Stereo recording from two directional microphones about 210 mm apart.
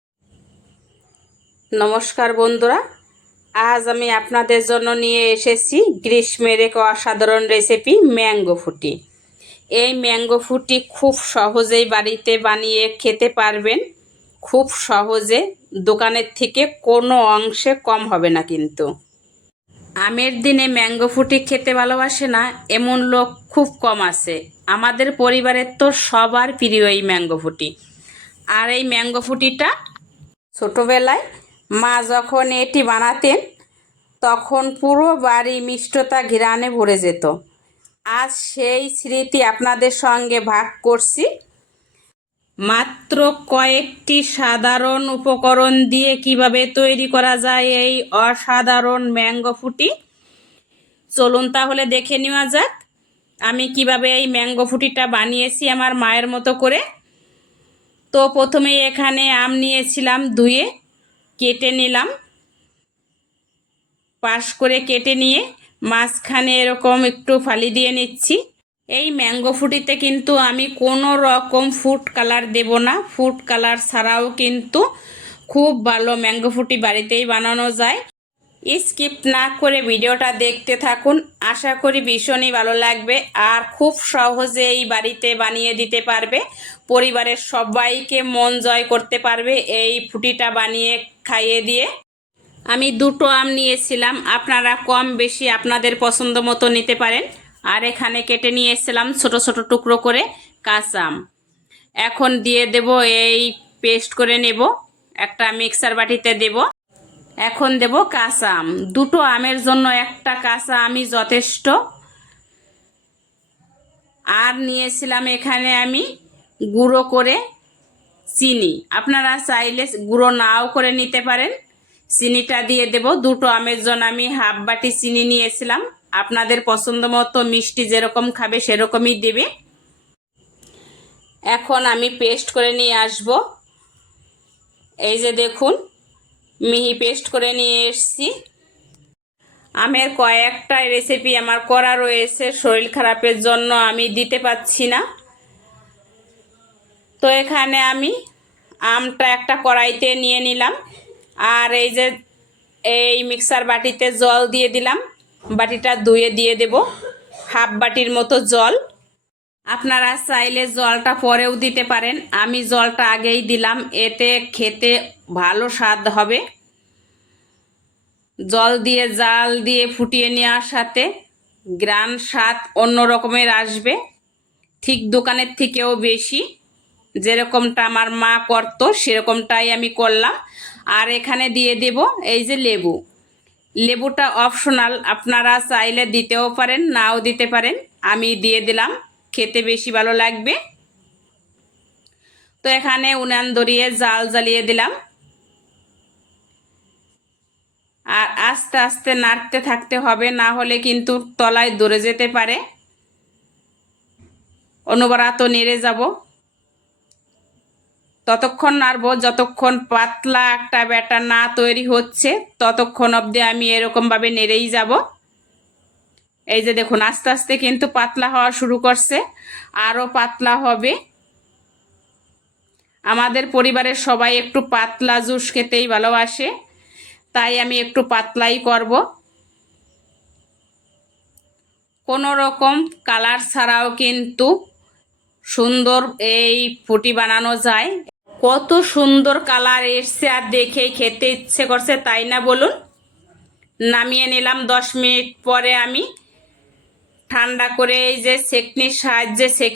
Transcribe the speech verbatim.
नमस्कार बंधुरा, आज आमी आपनादेर जन्य निये एसेछि ग्रीष्मेर एक असाधारण रेसिपि मैंगो फुटी। এই मैंगो फुटी खूब सहजेই बाड़ीते बानिये खेते पारबेन, खूब सहजे, दोकानेर थेके कोनो अंशे कम होबे ना। किन्तु आमेर दिने मैंगो फुटी खेते भालोबाशे ना एमन लोक खूब कम आछे। आमादेर परिबारेर तो सबार प्रिय এই मैंगो फुटी। আর এই मैंगो फुटिटा ছোটবেলায় মা যখন এটি বানাতেন তখন পুরো বাড়ি মিষ্টতা ঘ্রাণে ভরে যেত। আজ সেই স্মৃতি আপনাদের সঙ্গে ভাগ করছি। মাত্র কয়েকটি সাধারণ উপকরণ দিয়ে কিভাবে তৈরি করা যায় এই অসাধারণ ম্যাঙ্গো ফুটি, চলুন তাহলে দেখে নেওয়া যাক আমি কিভাবে এই ম্যাঙ্গো ফুটিটা বানিয়েছি আমার মায়ের মতো করে। তো প্রথমে এখানে আম নিয়েছিলাম, ধুয়ে কেটে নিলাম, পাশ করে কেটে নিয়ে মাঝখানে এরকম একটু ফালি দিয়ে নিচ্ছি। এই ম্যাঙ্গো ফুটিতে কিন্তু আমি কোনো রকম ফুড কালার দেব না। ফুড কালার ছাড়াও কিন্তু খুব ভালো ম্যাঙ্গো ফুটি বাড়িতেই বানানো যায়। স্কিপ না করে ভিডিওটা দেখতে থাকুন, আশা করি ভীষণই ভালো লাগবে আর খুব সহজে এই বাড়িতে বানিয়ে দিতে পারবে। পরিবারের সবাইকে মন জয় করতে পারবে এই ফুটিটা বানিয়ে খাইয়ে দিয়ে। আমি দুটো আম নিয়েছিলাম, আপনারা কম বেশি আপনাদের পছন্দ মতো নিতে পারেন। আর এখানে কেটে নিয়েছিলাম ছোট ছোট টুকরো করে কাঁচা আম। এখন দিয়ে দেব এই পেস্ট করে নেব, একটা মিক্সার বাটিতে দেব। এখন দেব কাঁচা আম, দুটো আমের জন্য একটা কাঁচা আমই যথেষ্ট। আর নিয়েছিলাম এখানে আমি গুঁড়ো করে চিনি, আপনারা চাইলে গুঁড়ো নাও করে নিতে পারেন। চিনিটা দিয়ে দেব, দুটো আমের জন্য আমি হাফ বাটি চিনি নিয়েছিলাম। আপনাদের পছন্দ মতো মিষ্টি যেরকম খাবে সেরকমই দেবে। এখন আমি পেস্ট করে নিয়ে আসব। এই যে দেখুন, মিহি পেস্ট করে নিয়ে এসেছি। আমের কয়েকটা রেসিপি আমার করা রয়েছে, শরীর খারাপের জন্য আমি দিতে পাচ্ছি না। তো এখানে আমি আমটা একটা কড়াইতে নিয়ে নিলাম, আর এই যে এই মিক্সার বাটিতে জল দিয়ে দিলাম। বাটিটা ধুয়ে দিয়ে দেব হাফ বাটির মতো জল। আপনারা চাইলে জলটা পরেও দিতে পারেন, আমি জলটা আগেই দিলাম, এতে খেতে ভালো স্বাদ হবে। জল দিয়ে জাল দিয়ে ফুটিয়ে নেওয়ার সাথে গ্রান স্বাদ অন্য রকমের আসবে, ঠিক দোকানের থেকেও বেশি। যেরকমটা আমার মা করতো সেরকমটাই আমি করলাম। আর এখানে দিয়ে দেব এই যে লেবু। লেবুটা অপশনাল, আপনারা চাইলে দিতেও পারেন নাও দিতে পারেন, আমি দিয়ে দিলাম, খেতে বেশি ভালো লাগবে। তো এখানে উনান ধরিয়ে জাল জ্বালিয়ে দিলাম, আর আস্তে আস্তে নাড়তে থাকতে হবে, না হলে কিন্তু তলায় ধরে যেতে পারে। অনবরত নেড়ে যাব, ততক্ষণ নাড়ব যতক্ষণ পাতলা একটা ব্যাটার না তৈরি হচ্ছে, ততক্ষণ অবধি আমি এরকমভাবে নেড়েই যাব। এই যে দেখুন, আস্তে আস্তে কিন্তু পাতলা হওয়া শুরু করছে, আরও পাতলা হবে। আমাদের পরিবারের সবাই একটু পাতলা জুস খেতেই ভালোবাসে, তাই আমি একটু পাতলাই করব। কোনো রকম কালার ছাড়াও কিন্তু সুন্দর এই ফুটি বানানো যায়। কত সুন্দর কালার এসছে, আর দেখেই খেতে ইচ্ছে করছে, তাই না বলুন? নামিয়ে নিলাম। দশ মিনিট পরে আমি ঠান্ডা করে এই যে সেকনির সাহায্যে সেকে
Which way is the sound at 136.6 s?
5° left (ahead or behind).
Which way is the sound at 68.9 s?
10° left (ahead or behind).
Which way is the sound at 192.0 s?
5° left (ahead or behind).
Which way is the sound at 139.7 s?
10° left (ahead or behind).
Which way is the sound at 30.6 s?
15° left (ahead or behind).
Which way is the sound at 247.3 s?
10° left (ahead or behind).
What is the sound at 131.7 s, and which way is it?
A woman's voice, 5° left (ahead or behind).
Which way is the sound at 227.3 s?
5° left (ahead or behind).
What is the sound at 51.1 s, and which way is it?
Speech, 5° left (ahead or behind).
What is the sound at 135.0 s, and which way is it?
A woman's voice, 10° left (ahead or behind).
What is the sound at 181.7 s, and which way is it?
Speech, 5° left (ahead or behind).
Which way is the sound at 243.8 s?
5° left (ahead or behind).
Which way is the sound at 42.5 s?
10° left (ahead or behind).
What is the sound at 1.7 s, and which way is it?
A woman's voice, centre (ahead or behind).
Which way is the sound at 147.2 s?
10° left (ahead or behind).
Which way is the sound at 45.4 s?
10° left (ahead or behind).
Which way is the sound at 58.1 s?
5° left (ahead or behind).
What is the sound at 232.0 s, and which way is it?
A woman's voice, 5° left (ahead or behind).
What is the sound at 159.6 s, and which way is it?
A woman's voice, 10° left (ahead or behind).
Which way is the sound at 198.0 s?
10° left (ahead or behind).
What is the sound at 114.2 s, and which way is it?
A woman's voice, 10° left (ahead or behind).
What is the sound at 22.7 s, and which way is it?
A woman's voice, 5° left (ahead or behind).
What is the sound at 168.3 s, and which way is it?
A woman's voice, 5° left (ahead or behind).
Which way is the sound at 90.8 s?
10° left (ahead or behind).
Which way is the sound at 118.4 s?
10° left (ahead or behind).